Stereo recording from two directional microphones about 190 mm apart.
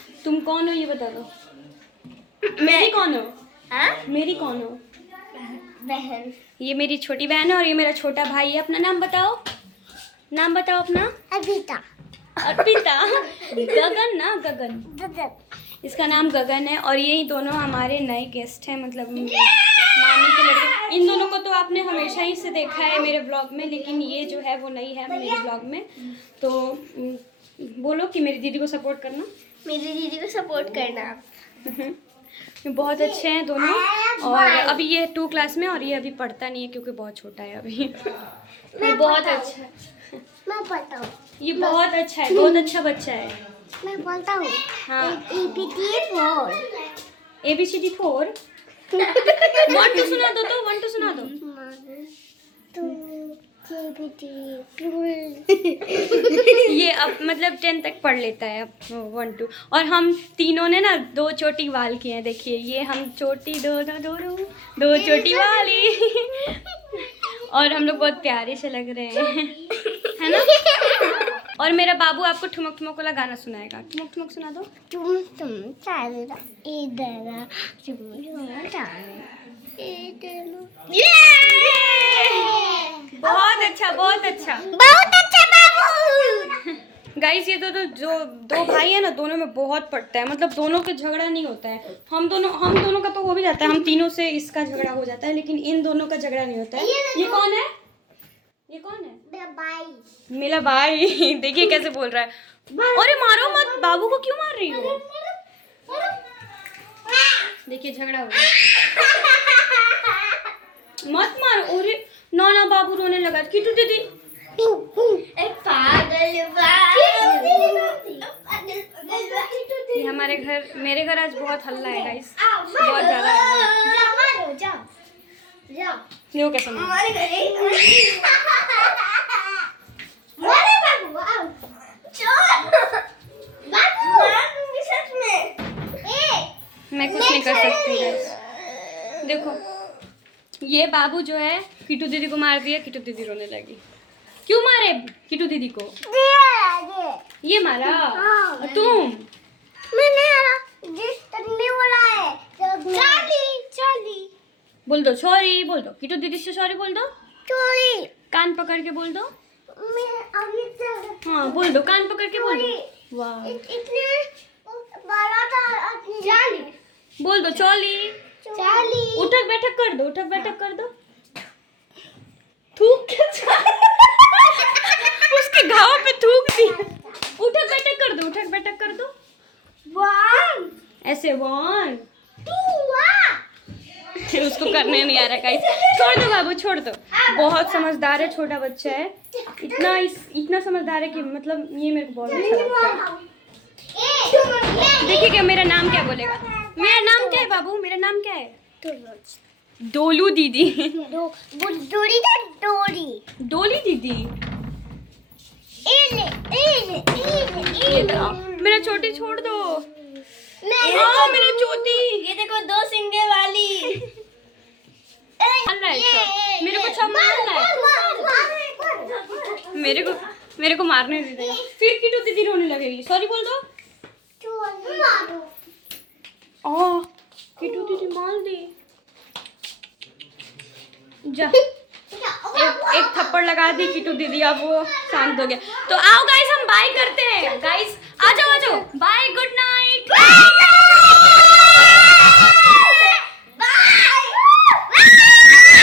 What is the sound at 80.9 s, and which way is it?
A child's voice, 55° right (ahead or behind).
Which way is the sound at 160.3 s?
20° left (ahead or behind).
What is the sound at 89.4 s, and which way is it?
A woman's voice, 20° right (ahead or behind).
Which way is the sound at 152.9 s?
30° right (ahead or behind).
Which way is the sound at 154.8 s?
35° left (ahead or behind).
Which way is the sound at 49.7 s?
25° left (ahead or behind).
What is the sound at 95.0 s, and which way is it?
A woman's voice, 45° right (ahead or behind).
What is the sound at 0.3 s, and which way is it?
Speech, 30° left (ahead or behind).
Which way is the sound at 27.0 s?
30° left (ahead or behind).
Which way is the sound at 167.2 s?
45° left (ahead or behind).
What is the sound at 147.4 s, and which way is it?
A woman's voice, 40° left (ahead or behind).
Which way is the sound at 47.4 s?
25° left (ahead or behind).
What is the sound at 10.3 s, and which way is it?
A woman's voice, 35° left (ahead or behind).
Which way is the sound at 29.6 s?
15° right (ahead or behind).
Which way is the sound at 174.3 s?
45° left (ahead or behind).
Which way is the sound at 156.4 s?
40° left (ahead or behind).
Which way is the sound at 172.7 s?
35° left (ahead or behind).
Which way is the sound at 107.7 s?
30° left (ahead or behind).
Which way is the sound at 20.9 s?
30° left (ahead or behind).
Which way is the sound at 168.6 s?
40° right (ahead or behind).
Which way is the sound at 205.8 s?
45° right (ahead or behind).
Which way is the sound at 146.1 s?
10° right (ahead or behind).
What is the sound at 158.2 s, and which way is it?
A woman's voice, 40° left (ahead or behind).